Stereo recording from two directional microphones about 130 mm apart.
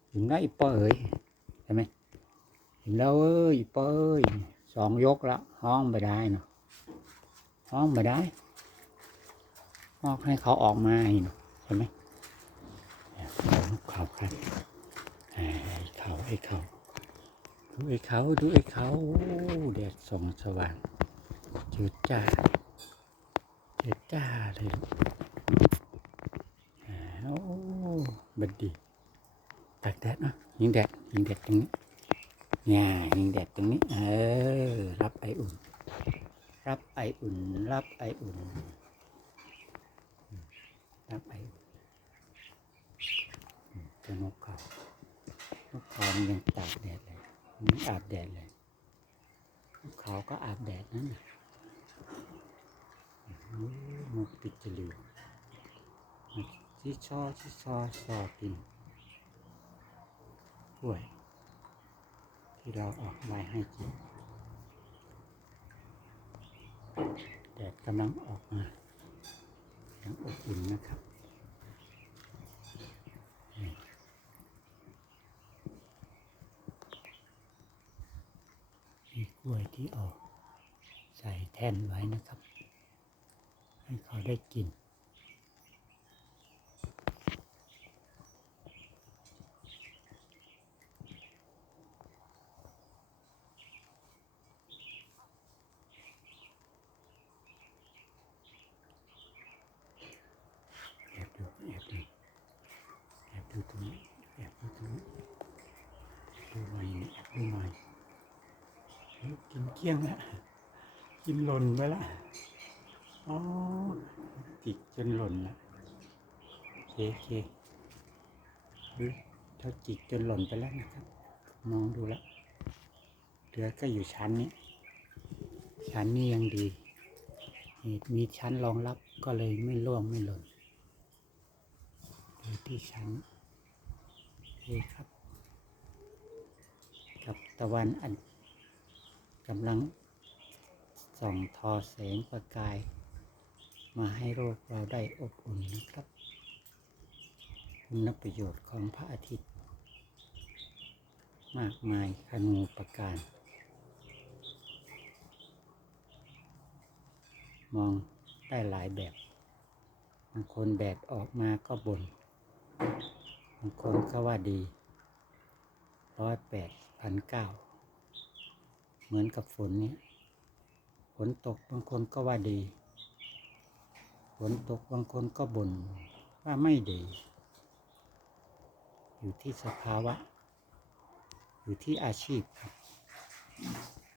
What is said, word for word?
อิ่มแล้วอีปอเอ๋ยใช่ไหมอิ่มแล้วเอ้ยอีปอเอ้ยสองยกละห้องไปได้เนาะห้องไปได้ห้องให้เขาออกมาเนาะใช่ไหมเขาครับไอ้เขาไอ้เขาดูไอ้เขาดูไอ้เขาแดดส่องสว่างจืดจ้าจืดจ้าเลยโอ้บัดดีตากแดดนะยิงแดดยิงแดดตรงนี้ง่ายยิงแดดตรงนี้เออรับไออุ่นรับไออุ่นรับไออุ่นรับไออุ่นเจ้านกเขานกเขามันยังตากแดดเลยมันอาบแดดเลยนกเขาก็อาบแดดนั่นน่ะนกปิดจลือที่ชอที่ชอชอกินกล้วยที่เราออกไว้ให้กินแดดกำลังออกมายังอบอุ่นนะครับมีกล้วยที่ออกใส่แท่นไว้นะครับให้เขาได้กินดูตรงนี้แอบดูตรงนี้ดูหน่อยแอบดูหน่อยกินเกี้ยงแล้วกินหล่นไปละอ๋อจิกจนหล่นละเคเคดูถ้าจิกจนหล่นไปแล้วนะครับมองดูแล้วเหลือก็อยู่ชั้นนี้ชั้นนี้ยังดีมีชั้นรองรับก็เลยไม่ร่วงไม่หล่นที่ชั้นนี่ครับกับตะวันอันกำลังส่องทอแสงประกายมาให้โลกเราได้อบอุ่นนะครับคุณประโยชน์ของพระอาทิตย์มากมายคนูประการมองได้หลายแบบบางคนแดดออกมาก็บ่นบางคนก็ว่าดีร้อยแปดพันเก้าเหมือนกับฝนนี้ฝนตกบางคนก็ว่าดีฝนตกบางคนก็บ่นว่าไม่ดีอยู่ที่สภาวะอยู่ที่อาชีพครับ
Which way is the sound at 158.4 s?
70° right (ahead or behind).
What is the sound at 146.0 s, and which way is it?
Bird flight, 55° right (ahead or behind).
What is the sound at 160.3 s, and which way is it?
Speech, 65° right (ahead or behind).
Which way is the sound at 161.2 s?
80° right.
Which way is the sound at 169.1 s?
60° right (ahead or behind).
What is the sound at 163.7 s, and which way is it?
Speech, 75° right (ahead or behind).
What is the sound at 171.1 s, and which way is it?
Speech, 60° right (ahead or behind).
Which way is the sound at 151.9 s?
90° right.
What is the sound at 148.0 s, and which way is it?
Speech, 65° right (ahead or behind).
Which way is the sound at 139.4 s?
65° right (ahead or behind).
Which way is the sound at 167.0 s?
80° right.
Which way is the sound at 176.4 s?
65° right (ahead or behind).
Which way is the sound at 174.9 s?
55° right (ahead or behind).